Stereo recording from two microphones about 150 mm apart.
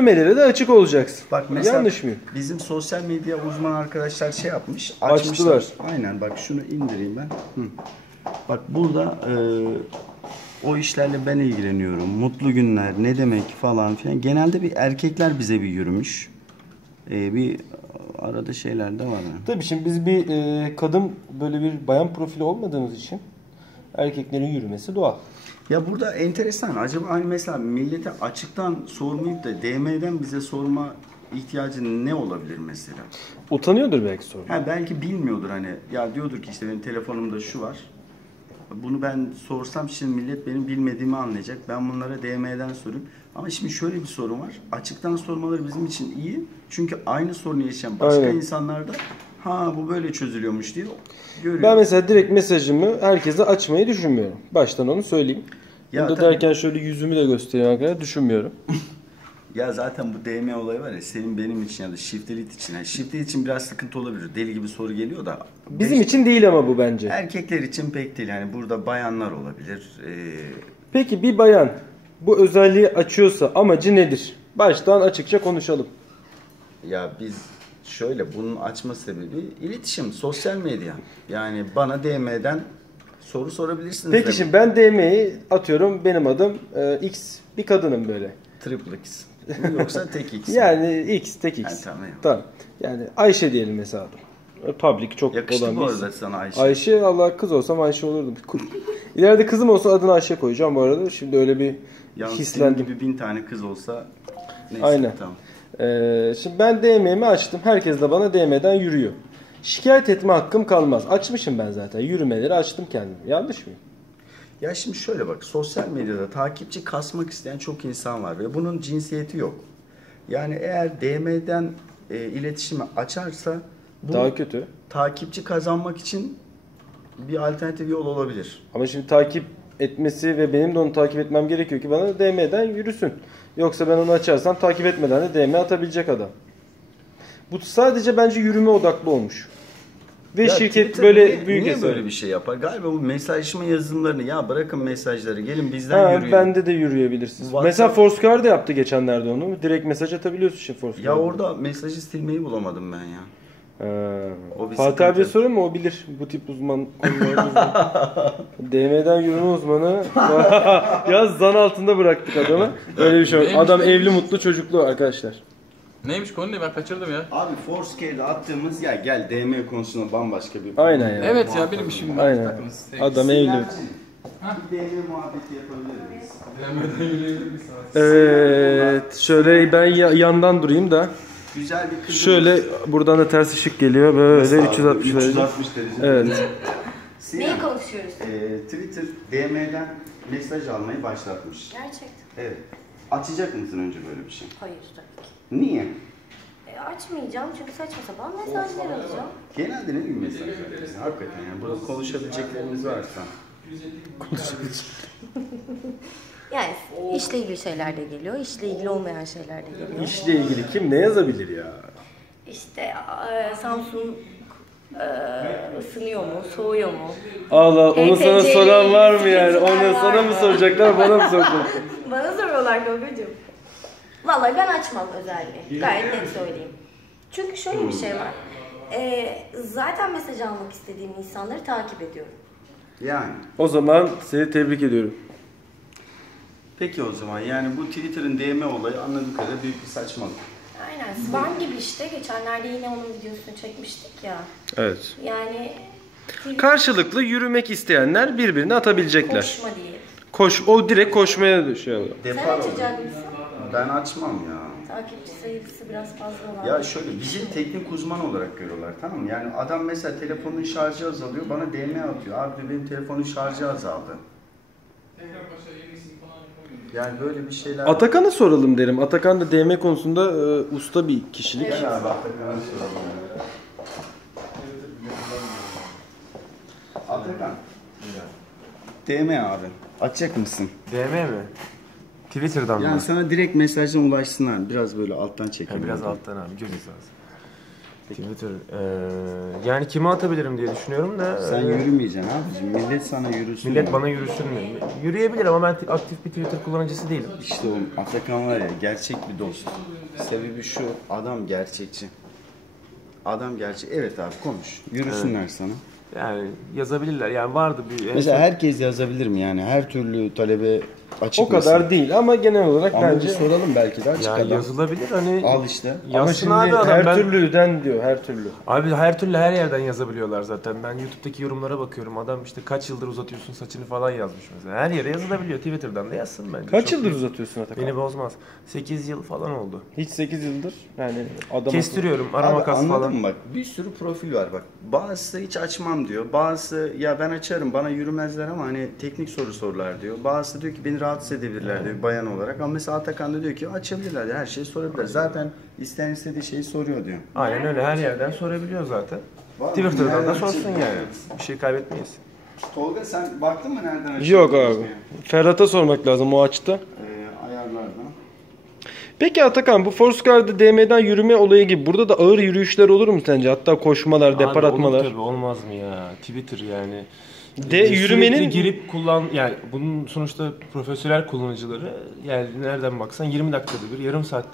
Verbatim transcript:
Kameraya da açık olacaksın. Bak mesela yanlış mı? Bizim sosyal medya uzman arkadaşlar şey yapmış. Açmışlar. Açtılar. Aynen bak şunu indireyim ben. Hı. Bak burada e, o işlerle ben ilgileniyorum. Mutlu günler ne demek falan filan. Genelde bir erkekler bize bir yürümüş. E, bir arada şeyler de var. Yani. Tabii şimdi biz bir e, kadın böyle bir bayan profili olmadığımız için erkeklerin yürümesi doğal. Ya burada enteresan. Acaba hani mesela millete açıktan sormayıp da D M'den bize sorma ihtiyacı ne olabilir mesela? Utanıyordur belki sorma. Ha, belki bilmiyordur hani. Ya diyordur ki işte benim telefonumda şu var. Bunu ben sorsam şimdi millet benim bilmediğimi anlayacak. Ben bunlara D M'den sorayım. Ama şimdi şöyle bir sorun var. Açıktan sormaları bizim için iyi. Çünkü aynı sorunu yaşayan başka Aynen. insanlar da ha bu böyle çözülüyormuş diye görüyor. Ben mesela direkt mesajımı herkese açmayı düşünmüyorum. Baştan onu söyleyeyim. Ya Bunu da derken şöyle yüzümü de göstereyim arkadaşlar. Düşünmüyorum. Ya zaten bu D M olayı var ya senin benim için ya da Shift Elite için. Yani Shift Elite için biraz sıkıntı olabilir. Deli gibi soru geliyor da. Bizim beş... için değil ama bu bence. Erkekler için pek değil. Yani burada bayanlar olabilir. Ee... Peki bir bayan bu özelliği açıyorsa amacı nedir? Baştan açıkça konuşalım. Ya biz şöyle bunun açma sebebi iletişim, sosyal medya. Yani bana D M'den soru sorabilirsiniz. Peki şimdi ben D M'yi atıyorum. Benim adım e, X bir kadınım böyle. Triple X. Yoksa tek X. Yani X, tek X. Yani, tamam. tamam. Yani Ayşe diyelim mesela. Public çok yakıştı olan bu arada sana Ayşe. Ayşe, Allah kız olsam Ayşe olurdum. İleride kızım olsa adını Ayşe koyacağım bu arada. Şimdi öyle bir Yalnız hislendim. Gibi bin tane kız olsa neyse Aynen. tamam. Ee, şimdi ben D M'mi açtım. Herkes de bana D M'den yürüyor. Şikayet etme hakkım kalmaz. Açmışım ben zaten. Yürümeleri açtım kendim. Yanlış mı? Ya şimdi şöyle bak, sosyal medyada takipçi kasmak isteyen çok insan var ve bunun cinsiyeti yok. Yani eğer D M'den e, iletişimi açarsa bu daha kötü. Takipçi kazanmak için bir alternatif yol olabilir. Ama şimdi takip etmesi ve benim de onu takip etmem gerekiyor ki bana D M'den yürüsün. Yoksa ben onu açarsam takip etmeden de D M atabilecek adam. Bu sadece bence yürüme odaklı olmuş. Ve ya şirket Twitter böyle niye, büyük niye böyle bir şey yapar? Galiba bu mesajlaşma yazılımlarını ya bırakın mesajları gelin bizden ha, yürüyün. Bende de yürüyebilirsiniz. WhatsApp... Mesela Foursquare de yaptı geçenlerde onu. Direkt mesaj atabiliyorsun şimdi Foursquare'da. Ya orada mesajı silmeyi bulamadım ben ya. Ee, Fatih abiye sorayım mı? O bilir. Bu tip uzman. D M'den yürüme uzmanı. Ya zan altında bıraktık adamı. Öyle bir şey. Adam evli, mutlu, çocuklu arkadaşlar. Neymiş konu ne? Ben kaçırdım ya. Abi Foursquare'da attığımız ya gel D M konusunda bambaşka bir konu. Aynen ya. Evet ya benim işim var. Aynen. Adam evli. Bir D M muhabbeti yapabiliriz. D M'den yürüyebiliriz. Evet. Şöyle ben yandan durayım da. Güzel bir kızımız. Şöyle buradan da ters ışık geliyor böyle üç yüz altmış derece. üç yüz altmış derece. Evet. Neyi konuşuyoruz? E, Twitter D M'den mesaj almayı başlatmış. Gerçekten. Evet. Açacak mısın önce böyle bir şey? Hayır tabii ki. Niye? E, açmayacağım çünkü saçma sapan mesajlar alacağım. Genelde ne gibi mesajlar alıyorsun? Hakikaten yani burada konuşabileceklerimiz varsa. Konuşabilecek. Yani işle ilgili şeyler de geliyor, işle ilgili olmayan şeyler de geliyor. İşle ilgili kim ne yazabilir ya? İşte e, Samsung e, ısınıyor mu, soğuyor mu? Allah, onu sana soran var mı yani? Onu sana mı soracaklar, bana mı soracaklar? Bana soruyorlar Gogo'cum. Vallahi ben açmam özelliği, gayet net söyleyeyim. Çünkü şöyle bir şey var, e, zaten mesaj almak istediğim insanları takip ediyorum. Yani. O zaman seni tebrik ediyorum. Peki o zaman yani bu Twitter'ın D M olayı anladığım kadarıyla büyük bir saçmalık. Aynen, Svan gibi işte, geçenlerde yine onun videosunu çekmiştik ya. Evet. Yani... Karşılıklı yürümek isteyenler birbirine atabilecekler. Koşma diye. Koş, o direkt koşmaya düşüyor. Sen açacak mısın? Ben açmam ya. Takipçi sayısı biraz fazla olan. Ya şöyle, bizi teknik uzman olarak görüyorlar, tamam mı? Yani adam mesela telefonun şarjı azalıyor, bana D M atıyor. Abi benim telefonun şarjı azaldı. Yani böyle bir şeyler... Atakan'a soralım derim. Atakan da D M konusunda e, usta bir kişilik. Evet. Gel abi Atakan'a soralım. Atakan. D M abi. Açacak mısın? D M mi? Twitter'dan mı? Yani sana direkt mesajdan ulaşsınlar. Biraz böyle alttan çekelim. Biraz alttan abi. Göz esası. Twitter. Ee, yani kime atabilirim diye düşünüyorum da. Sen e, yürümeyeceksin abicim. Millet sana yürüsün. Millet mi? Bana yürüsün mü? Yürüyebilir ama ben aktif bir Twitter kullanıcısı değilim. İşte o Atakan var ya, gerçek bir dost. Sebebi şu, adam gerçekçi. Adam gerçek. Evet abi konuş. Yürüsünler evet. Sana. Yani yazabilirler. Yani vardı bir... Mesela herkes yazabilir mi yani? Her türlü talebe açık. O kadar mesela değil ama genel olarak ama bence soralım belki de açık ya adam. Yazılabilir hani. Al işte. Ama şimdi abi adam, her ben... türlüden diyor, her türlü. Abi her türlü her yerden yazabiliyorlar zaten. Ben YouTube'daki yorumlara bakıyorum. Adam işte kaç yıldır uzatıyorsun saçını falan yazmış mesela. Her yere yazılabiliyor. Twitter'dan da yazsın bence. Kaç çok yıldır iyi. Uzatıyorsun Atakan? Beni bozmaz. sekiz yıl falan oldu. Hiç sekiz yıldır yani adama kestiriyorum. Arama kas falan. Anladın mı bak? Bir sürü profil var bak. Bazısı hiç açmam diyor. Bazısı ya ben açarım bana yürümezler ama hani teknik soru sorular diyor. Bazısı diyor ki beni rahatsız edebilirler diyor bayan olarak. Ama mesela Atakan da diyor ki açabilirler diyor. Her şeyi sorabilirler. Zaten isteyen istediği şeyi soruyor diyor. Aynen öyle. Her yerden sorabiliyor zaten. Twitter'dan da sorsun yani. Bir şey kaybetmeyiz. Tolga sen baktın mı nereden açtın? Yok abi. Ferhat'a sormak lazım o açıda. Ee, ayarlardan. Peki Atakan bu Foursquare'da D M'den yürüme olayı gibi burada da ağır yürüyüşler olur mu sence? Hatta koşmalar, abi, depar atmalar. Olur tabii, olmaz mı ya? Twitter yani. De yürümenin girip kullan yani bunun sonuçta profesyonel kullanıcıları yani nereden baksan yirmi dakikada bir, yarım saatte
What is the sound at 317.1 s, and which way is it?
Speech, 25° left (ahead or behind).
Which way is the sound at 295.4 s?
15° left (ahead or behind).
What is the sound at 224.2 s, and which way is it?
A woman's voice, 10° right (ahead or behind).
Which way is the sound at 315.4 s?
90° left.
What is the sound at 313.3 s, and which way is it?
Speech, 90° left.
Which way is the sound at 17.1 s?
65° right (ahead or behind).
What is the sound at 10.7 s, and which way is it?
Speech, 90° right.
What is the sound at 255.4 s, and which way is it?
Speech, 15° left (ahead or behind).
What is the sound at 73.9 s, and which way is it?
Speech, 30° left (ahead or behind).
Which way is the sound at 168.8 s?
90° left.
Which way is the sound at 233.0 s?
15° right (ahead or behind).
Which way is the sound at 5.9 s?
70° right (ahead or behind).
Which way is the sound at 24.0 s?
25° left (ahead or behind).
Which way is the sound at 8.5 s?
75° right (ahead or behind).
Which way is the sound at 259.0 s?
5° right (ahead or behind).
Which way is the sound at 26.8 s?
10° right (ahead or behind).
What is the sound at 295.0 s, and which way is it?
Speech, centre (ahead or behind).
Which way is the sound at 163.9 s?
30° left (ahead or behind).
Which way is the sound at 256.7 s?
20° right (ahead or behind).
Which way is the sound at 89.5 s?
20° left (ahead or behind).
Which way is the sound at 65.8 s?
15° left (ahead or behind).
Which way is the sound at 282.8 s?
90° left.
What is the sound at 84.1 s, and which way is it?
Speech, 25° left (ahead or behind).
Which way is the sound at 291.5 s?
65° left (ahead or behind).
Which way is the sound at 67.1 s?
Centre (ahead or behind).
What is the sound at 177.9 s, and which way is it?
A man's voice, 10° left (ahead or behind).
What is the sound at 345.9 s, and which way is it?
Speech, 55° left (ahead or behind).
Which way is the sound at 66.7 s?
15° left (ahead or behind).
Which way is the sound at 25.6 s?
90° right.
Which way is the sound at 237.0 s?
10° right (ahead or behind).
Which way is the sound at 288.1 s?
20° left (ahead or behind).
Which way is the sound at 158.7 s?
20° right (ahead or behind).